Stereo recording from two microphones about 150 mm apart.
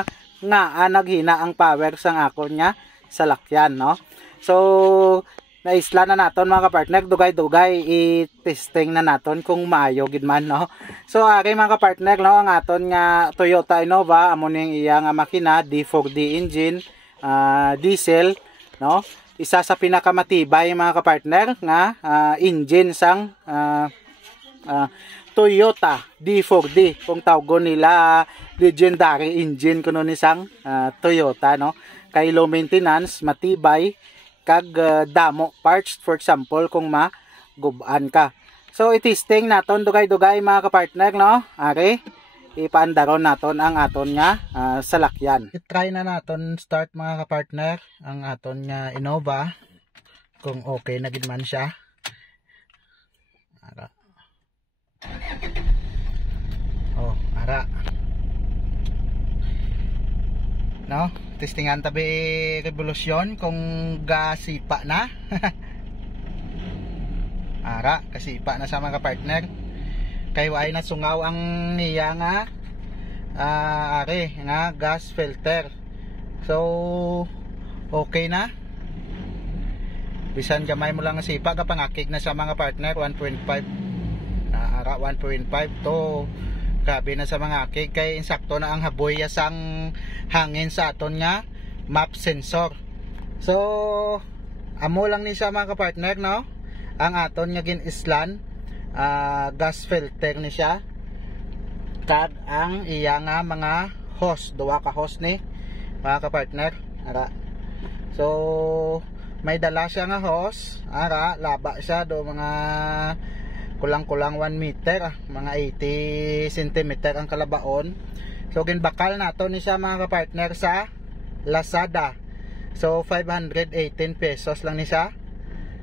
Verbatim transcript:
nga ah, naghina ang power sang ako niya salakyan, no? So naisla na naton mga kapartner, dugay-dugay i-testing na naton kung maayo gid man, no? So ari mga kapartner, no, ang aton nga Toyota Innova amo ning iya nga makina D four D engine, uh, diesel, no? Isa sa pinakamatibay mga kapartner nga uh, engine sang uh, uh, Toyota D four D, kung tawgon nila legendary engine kuno ni sang uh, Toyota, no? Kay low maintenance, matibay, kag uh, damo parts, for example kung magubaan ka. So i-testing naton dugay-dugay mga kapartner, no? Ari ipaandaron naton ang aton nga uh, salakyan. I-try na naton start mga kapartner ang aton nga Innova kung okay na gid man siya. Ara. Oh, ara. No, testingan tabi revolusyon kung gasipa na. Ara, kasipa na sa mga partner. Kay waay na sungaw ang niya nga uh, are nga gas filter. So okay na. Bisan gamay mo lang ang sipa kapangakig na sa mga partner one point five. Na ara one point five to grabe na sa mga akig, kay insakto na ang haboy sang hangin sa aton nga map sensor. So amo lang ni sa mga kapartner, no, ang aton nga gin-islan uh, gas filter ni siya, kag ang iya nga mga hose, duwa ka hose ni mga kapartner, ara. So may dala siya nga hose, ara, laba siya do mga kulang-kulang one meter, ah, mga eighty centimeter ang kalabaon. So ginbakal nato ni siya mga kapartner sa Lazada. So five hundred eighteen pesos lang ni siya.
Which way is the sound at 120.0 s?
15° right (ahead or behind).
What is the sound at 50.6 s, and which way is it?
Speech, 15° right (ahead or behind).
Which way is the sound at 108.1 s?
25° right (ahead or behind).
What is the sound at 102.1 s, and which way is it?
Speech, 25° right (ahead or behind).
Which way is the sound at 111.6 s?
20° right (ahead or behind).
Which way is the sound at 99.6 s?
20° right (ahead or behind).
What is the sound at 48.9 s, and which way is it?
Speech, 5° right (ahead or behind).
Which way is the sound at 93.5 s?
30° right (ahead or behind).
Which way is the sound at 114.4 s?
20° right (ahead or behind).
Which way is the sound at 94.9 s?
20° right (ahead or behind).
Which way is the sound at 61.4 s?
10° left (ahead or behind).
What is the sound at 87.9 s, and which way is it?
Speech, centre (ahead or behind).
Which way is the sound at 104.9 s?
25° right (ahead or behind).